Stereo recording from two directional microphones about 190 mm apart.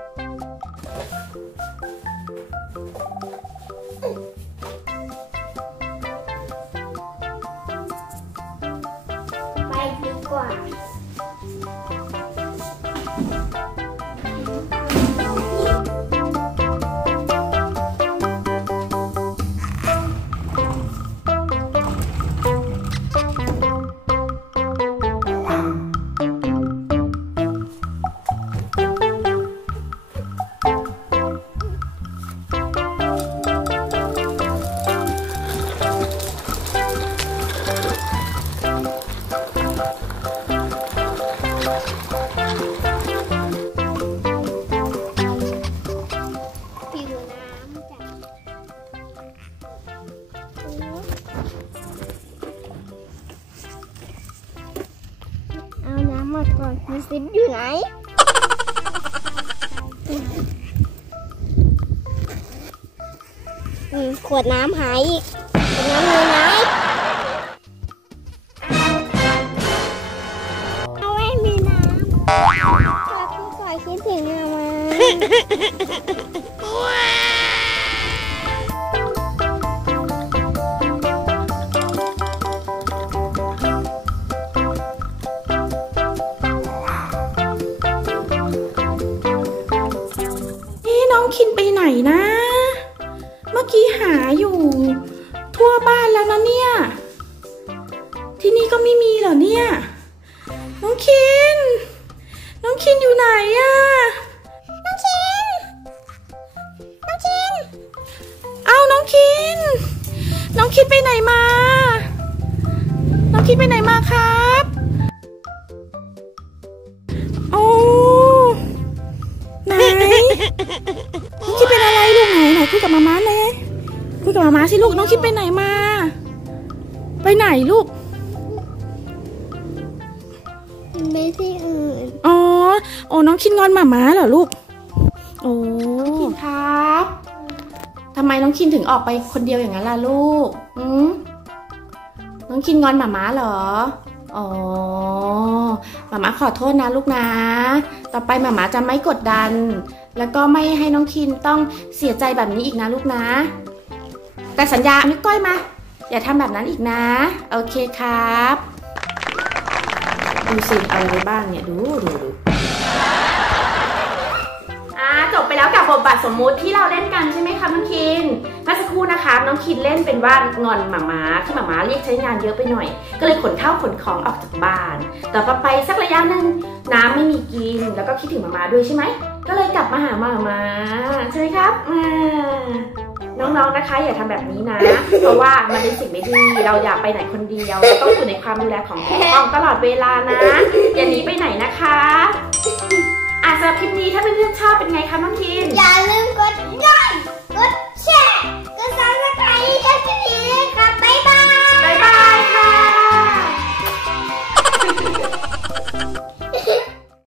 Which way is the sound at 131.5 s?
30° left (ahead or behind).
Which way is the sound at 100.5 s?
Centre (ahead or behind).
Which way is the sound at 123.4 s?
15° left (ahead or behind).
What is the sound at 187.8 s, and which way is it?
A child's voice, 15° left (ahead or behind).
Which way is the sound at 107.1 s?
5° right (ahead or behind).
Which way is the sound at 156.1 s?
Centre (ahead or behind).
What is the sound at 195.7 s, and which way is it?
A child's voice, 20° left (ahead or behind).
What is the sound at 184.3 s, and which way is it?
A woman's voice, 5° right (ahead or behind).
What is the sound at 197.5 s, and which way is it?
Music, 15° left (ahead or behind).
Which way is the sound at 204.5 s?
Centre (ahead or behind).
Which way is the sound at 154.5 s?
Centre (ahead or behind).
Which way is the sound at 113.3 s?
5° left (ahead or behind).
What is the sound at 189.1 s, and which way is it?
A child's voice, 15° left (ahead or behind).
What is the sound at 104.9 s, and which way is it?
Music, centre (ahead or behind).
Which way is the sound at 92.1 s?
Centre (ahead or behind).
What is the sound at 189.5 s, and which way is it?
A woman's voice, 5° right (ahead or behind).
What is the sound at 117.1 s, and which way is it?
Music, centre (ahead or behind).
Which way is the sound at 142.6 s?
5° right (ahead or behind).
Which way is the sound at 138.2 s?
5° right (ahead or behind).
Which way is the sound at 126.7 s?
Centre (ahead or behind).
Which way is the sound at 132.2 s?
Centre (ahead or behind).